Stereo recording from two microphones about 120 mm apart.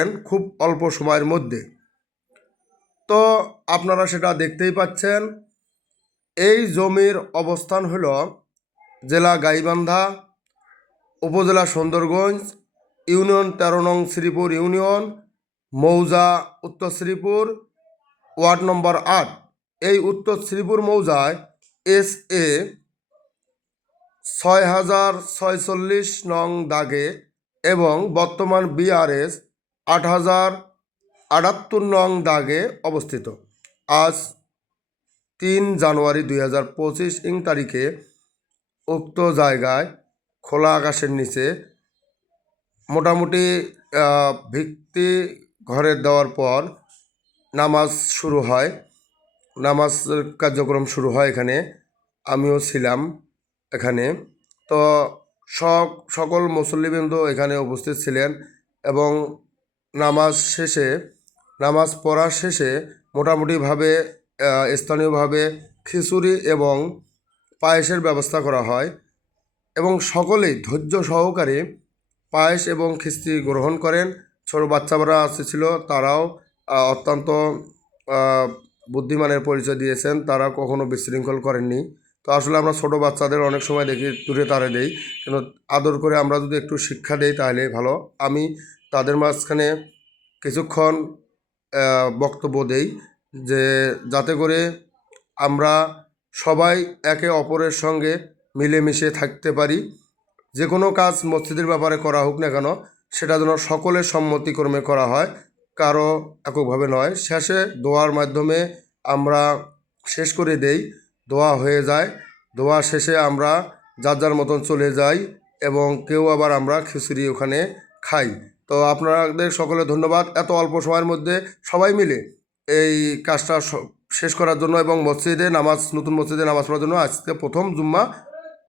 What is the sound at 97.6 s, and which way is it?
A man's voice, 25° right (ahead or behind).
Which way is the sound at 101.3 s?
30° right (ahead or behind).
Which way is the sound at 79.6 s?
5° right (ahead or behind).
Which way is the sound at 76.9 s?
5° right (ahead or behind).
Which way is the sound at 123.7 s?
5° right (ahead or behind).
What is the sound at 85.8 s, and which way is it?
A man's voice, 5° right (ahead or behind).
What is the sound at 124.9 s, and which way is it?
A man's voice, 30° right (ahead or behind).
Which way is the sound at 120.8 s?
5° right (ahead or behind).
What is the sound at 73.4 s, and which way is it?
Speech, 5° right (ahead or behind).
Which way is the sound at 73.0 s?
30° right (ahead or behind).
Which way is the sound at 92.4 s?
25° right (ahead or behind).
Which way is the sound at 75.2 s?
5° right (ahead or behind).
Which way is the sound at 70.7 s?
25° right (ahead or behind).